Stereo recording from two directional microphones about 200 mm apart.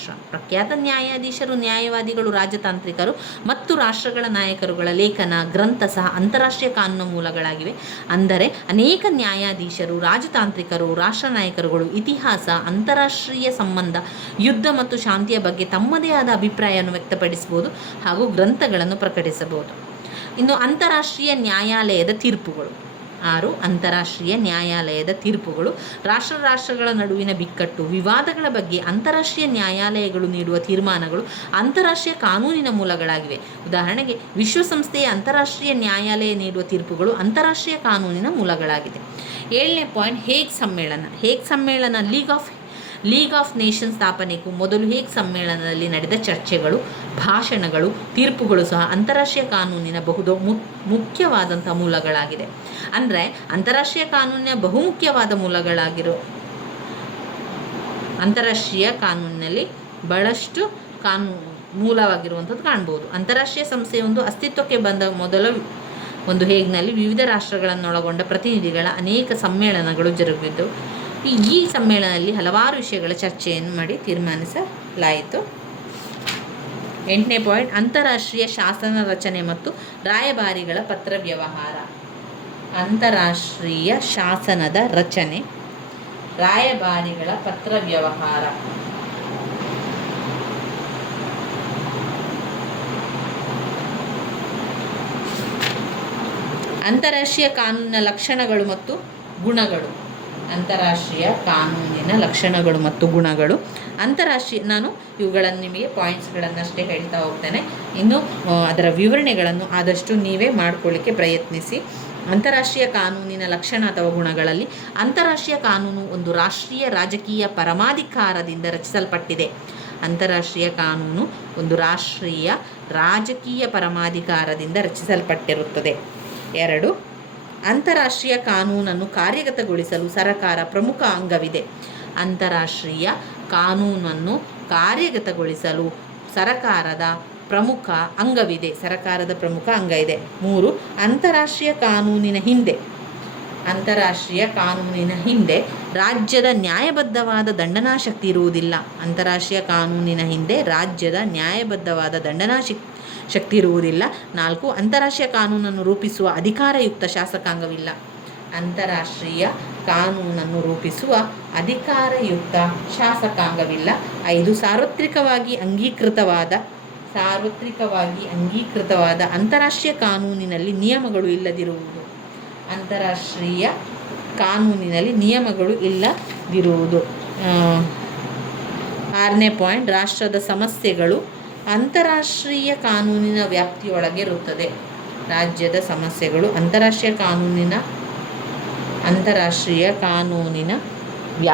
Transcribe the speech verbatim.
ಪ್ರಖ್ಯಾತ ನ್ಯಾಯಾಧೀಶರು, ನ್ಯಾಯವಾದಿಗಳು, ರಾಜತಾಂತ್ರಿಕರು ಮತ್ತು ರಾಷ್ಟ್ರಗಳ ನಾಯಕರುಗಳ ಲೇಖನ, ಗ್ರಂಥ ಸಹ ಅಂತಾರಾಷ್ಟ್ರೀಯ ಕಾನೂನು ಮೂಲಗಳಾಗಿವೆ. ಅಂದರೆ ಅನೇಕ ನ್ಯಾಯಾಧೀಶರು, ರಾಜತಾಂತ್ರಿಕರು, ರಾಷ್ಟ್ರ ನಾಯಕರುಗಳು ಇತಿಹಾಸ, ಅಂತಾರಾಷ್ಟ್ರೀಯ ಸಂಬಂಧ, ಯುದ್ಧ ಮತ್ತು ಶಾಂತಿಯ ಬಗ್ಗೆ ತಮ್ಮದೇ ಆದ ಅಭಿಪ್ರಾಯವನ್ನು ವ್ಯಕ್ತಪಡಿಸಬಹುದು ಹಾಗೂ ಗ್ರಂಥಗಳನ್ನು ಪ್ರಕಟಿಸಬಹುದು. ಇನ್ನು ಅಂತಾರಾಷ್ಟ್ರೀಯ ನ್ಯಾಯಾಲಯದ ತೀರ್ಪುಗಳು. ಆರು ಅಂತಾರಾಷ್ಟ್ರೀಯ ನ್ಯಾಯಾಲಯದ ತೀರ್ಪುಗಳು. ರಾಷ್ಟ್ರ ರಾಷ್ಟ್ರಗಳ ನಡುವಿನ ಬಿಕ್ಕಟ್ಟು, ವಿವಾದಗಳ ಬಗ್ಗೆ ಅಂತಾರಾಷ್ಟ್ರೀಯ ನ್ಯಾಯಾಲಯಗಳು ನೀಡುವ ತೀರ್ಮಾನಗಳು ಅಂತಾರಾಷ್ಟ್ರೀಯ ಕಾನೂನಿನ ಮೂಲಗಳಾಗಿವೆ. ಉದಾಹರಣೆಗೆ ವಿಶ್ವಸಂಸ್ಥೆಯ ಅಂತಾರಾಷ್ಟ್ರೀಯ ನ್ಯಾಯಾಲಯ ನೀಡುವ ತೀರ್ಪುಗಳು ಅಂತಾರಾಷ್ಟ್ರೀಯ ಕಾನೂನಿನ ಮೂಲಗಳಾಗಿದೆ. ಏಳನೇ ಪಾಯಿಂಟ್, ಹೇಗ್ ಸಮ್ಮೇಳನ. ಹೇಗ್ ಸಮ್ಮೇಳನ league of league of Nations ಸ್ಥಾಪನೆಗೂ ಮೊದಲು ಹೇಗ್ ಸಮ್ಮೇಳನದಲ್ಲಿ ನಡೆದ ಚರ್ಚೆಗಳು, ಭಾಷಣಗಳು, ತೀರ್ಪುಗಳು ಸಹ ಅಂತಾರಾಷ್ಟ್ರೀಯ ಕಾನೂನಿನ ಬಹುದೊ ಮುಖ್ಯವಾದಂಥ ಮೂಲಗಳಾಗಿದೆ. ಅಂದರೆ ಅಂತಾರಾಷ್ಟ್ರೀಯ ಕಾನೂನಿನ ಬಹುಮುಖ್ಯವಾದ ಮೂಲಗಳಾಗಿರೋ ಅಂತಾರಾಷ್ಟ್ರೀಯ ಕಾನೂನಿನಲ್ಲಿ ಬಹಳಷ್ಟು ಕಾನೂನು ಮೂಲವಾಗಿರುವಂಥದ್ದು ಕಾಣ್ಬೋದು. ಅಂತಾರಾಷ್ಟ್ರೀಯ ಸಂಸ್ಥೆಯೊಂದು ಅಸ್ತಿತ್ವಕ್ಕೆ ಬಂದ ಮೊದಲ ಒಂದು ಹೇಗ್ನಲ್ಲಿ ವಿವಿಧ ರಾಷ್ಟ್ರಗಳನ್ನೊಳಗೊಂಡ ಪ್ರತಿನಿಧಿಗಳ ಅನೇಕ ಸಮ್ಮೇಳನಗಳು ಜರುಗಿದ್ದು, ಈ ಸಮ್ಮೇಳನದಲ್ಲಿ ಹಲವಾರು ವಿಷಯಗಳ ಚರ್ಚೆಯನ್ನು ಮಾಡಿ ತೀರ್ಮಾನಿಸಲಾಯಿತು. ಎಂಟನೇ ಪಾಯಿಂಟ್, ಅಂತಾರಾಷ್ಟ್ರೀಯ ಶಾಸನ ರಚನೆ ಮತ್ತು ರಾಯಭಾರಿಗಳ ಪತ್ರ ವ್ಯವಹಾರ. ಅಂತಾರಾಷ್ಟ್ರೀಯ ಶಾಸನದ ರಚನೆ, ರಾಯಭಾರಿಗಳ ಪತ್ರ ವ್ಯವಹಾರ. ಅಂತಾರಾಷ್ಟ್ರೀಯ ಕಾನೂನಿನ ಲಕ್ಷಣಗಳು ಮತ್ತು ಗುಣಗಳು. ಅಂತಾರಾಷ್ಟ್ರೀಯ ಕಾನೂನಿನ ಲಕ್ಷಣಗಳು ಮತ್ತು ಗುಣಗಳು. ಅಂತಾರಾಷ್ಟ್ರೀಯ ನಾನು ಇವುಗಳನ್ನು ನಿಮಗೆ ಪಾಯಿಂಟ್ಸ್ಗಳನ್ನಷ್ಟೇ ಹೇಳ್ತಾ ಹೋಗ್ತೇನೆ. ಇನ್ನು ಅದರ ವಿವರಣೆಗಳನ್ನು ಆದಷ್ಟು ನೀವೇ ಮಾಡ್ಕೊಳ್ಳಿಕ್ಕೆ ಪ್ರಯತ್ನಿಸಿ. ಅಂತಾರಾಷ್ಟ್ರೀಯ ಕಾನೂನಿನ ಲಕ್ಷಣ ಅಥವಾ ಗುಣಗಳಲ್ಲಿ ಅಂತಾರಾಷ್ಟ್ರೀಯ ಕಾನೂನು ಒಂದು ರಾಷ್ಟ್ರೀಯ ರಾಜಕೀಯ ಪರಮಾಧಿಕಾರದಿಂದ ರಚಿಸಲ್ಪಟ್ಟಿದೆ. ಅಂತಾರಾಷ್ಟ್ರೀಯ ಕಾನೂನು ಒಂದು ರಾಷ್ಟ್ರೀಯ ರಾಜಕೀಯ ಪರಮಾಧಿಕಾರದಿಂದ ರಚಿಸಲ್ಪಟ್ಟಿರುತ್ತದೆ. ಎರಡು, ಅಂತಾರಾಷ್ಟ್ರೀಯ ಕಾನೂನನ್ನು ಕಾರ್ಯಗತಗೊಳಿಸಲು ಸರಕಾರ ಪ್ರಮುಖ ಅಂಗವಿದೆ. ಅಂತಾರಾಷ್ಟ್ರೀಯ ಕಾನೂನನ್ನು ಕಾರ್ಯಗತಗೊಳಿಸಲು ಸರಕಾರದ ಪ್ರಮುಖ ಅಂಗವಿದೆ ಸರಕಾರದ ಪ್ರಮುಖ ಅಂಗ ಇದೆ. ಮೂರು, ಅಂತಾರಾಷ್ಟ್ರೀಯ ಕಾನೂನಿನ ಹಿಂದೆ ಅಂತಾರಾಷ್ಟ್ರೀಯ ಕಾನೂನಿನ ಹಿಂದೆ ರಾಜ್ಯದ ನ್ಯಾಯಬದ್ಧವಾದ ದಂಡನಾ ಶಕ್ತಿ ಇರುವುದಿಲ್ಲ. ಅಂತಾರಾಷ್ಟ್ರೀಯ ಕಾನೂನಿನ ಹಿಂದೆ ರಾಜ್ಯದ ನ್ಯಾಯಬದ್ಧವಾದ ದಂಡನಾ ಶಕ್ತಿ ಇರುವುದಿಲ್ಲ. ನಾಲ್ಕು, ಅಂತಾರಾಷ್ಟ್ರೀಯ ಕಾನೂನನ್ನು ರೂಪಿಸುವ ಅಧಿಕಾರಯುಕ್ತ ಶಾಸಕಾಂಗವಿಲ್ಲ. ಅಂತಾರಾಷ್ಟ್ರೀಯ ಕಾನೂನನ್ನು ರೂಪಿಸುವ ಅಧಿಕಾರಯುಕ್ತ ಶಾಸಕಾಂಗವಿಲ್ಲ. ಐದು, ಸಾರ್ವತ್ರಿಕವಾಗಿ ಅಂಗೀಕೃತವಾದ ಸಾರ್ವತ್ರಿಕವಾಗಿ ಅಂಗೀಕೃತವಾದ ಅಂತಾರಾಷ್ಟ್ರೀಯ ಕಾನೂನಿನಲ್ಲಿ ನಿಯಮಗಳು ಇಲ್ಲದಿರುವುದು. ಅಂತಾರಾಷ್ಟ್ರೀಯ ಕಾನೂನಿನಲ್ಲಿ ನಿಯಮಗಳು ಇಲ್ಲದಿರುವುದು. ಆರನೇ ಪಾಯಿಂಟ್, ರಾಷ್ಟ್ರದ ಸಮಸ್ಯೆಗಳು ಅಂತಾರಾಷ್ಟ್ರೀಯ ಕಾನೂನಿನ ವ್ಯಾಪ್ತಿಯೊಳಗೆ ಇರುತ್ತದೆ. ರಾಜ್ಯದ ಸಮಸ್ಯೆಗಳು ಅಂತಾರಾಷ್ಟ್ರೀಯ ಕಾನೂನಿನ ಅಂತಾರಾಷ್ಟ್ರೀಯ ಕಾನೂನಿನ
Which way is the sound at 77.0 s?
45° right (ahead or behind).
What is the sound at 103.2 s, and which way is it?
A woman's voice, 55° right (ahead or behind).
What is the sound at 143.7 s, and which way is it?
A woman's voice, 45° right (ahead or behind).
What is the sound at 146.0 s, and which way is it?
A woman's voice, 50° right (ahead or behind).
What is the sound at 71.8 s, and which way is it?
A woman's voice, 60° right (ahead or behind).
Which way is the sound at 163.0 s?
50° right (ahead or behind).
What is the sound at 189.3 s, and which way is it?
A woman's voice, 50° right (ahead or behind).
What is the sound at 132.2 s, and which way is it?
A woman's voice, 60° right (ahead or behind).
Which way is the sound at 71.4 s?
60° right (ahead or behind).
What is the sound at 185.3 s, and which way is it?
A woman's voice, 45° right (ahead or behind).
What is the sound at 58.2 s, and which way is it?
Speech, 60° right (ahead or behind).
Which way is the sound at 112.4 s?
50° right (ahead or behind).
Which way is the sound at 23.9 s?
60° right (ahead or behind).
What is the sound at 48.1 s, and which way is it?
Speech, 60° right (ahead or behind).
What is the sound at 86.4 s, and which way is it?
A woman's voice, 50° right (ahead or behind).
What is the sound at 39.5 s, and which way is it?
A woman's voice, 45° right (ahead or behind).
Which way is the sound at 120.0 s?
60° right (ahead or behind).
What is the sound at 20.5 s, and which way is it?
A woman's voice, 60° right (ahead or behind).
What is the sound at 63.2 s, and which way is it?
Speech, 60° right (ahead or behind).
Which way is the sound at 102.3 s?
40° right (ahead or behind).